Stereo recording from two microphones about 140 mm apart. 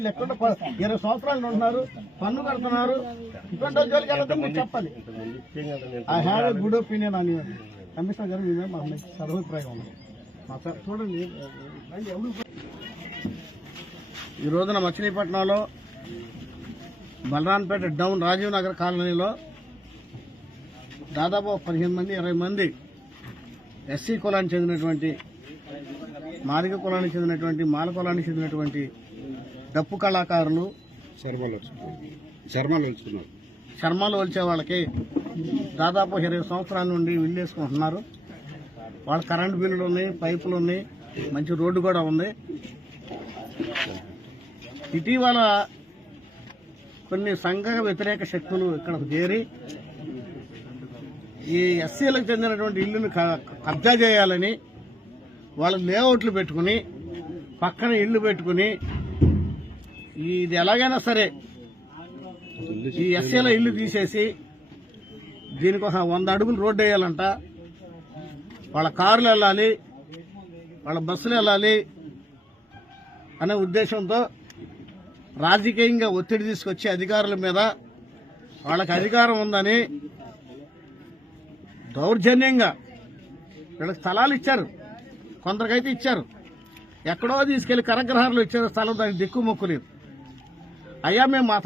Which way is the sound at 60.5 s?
10° right (ahead or behind).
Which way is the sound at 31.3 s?
75° right (ahead or behind).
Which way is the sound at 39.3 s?
20° right (ahead or behind).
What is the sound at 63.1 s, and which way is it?
A man's voice, 10° right (ahead or behind).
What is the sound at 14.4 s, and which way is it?
A man's voice, 10° right (ahead or behind).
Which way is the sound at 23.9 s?
10° right (ahead or behind).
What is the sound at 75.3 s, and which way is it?
A man's voice, 15° right (ahead or behind).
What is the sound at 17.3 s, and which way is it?
A man's voice, 15° right (ahead or behind).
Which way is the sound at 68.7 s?
15° right (ahead or behind).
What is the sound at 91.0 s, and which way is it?
A man's voice, 15° right (ahead or behind).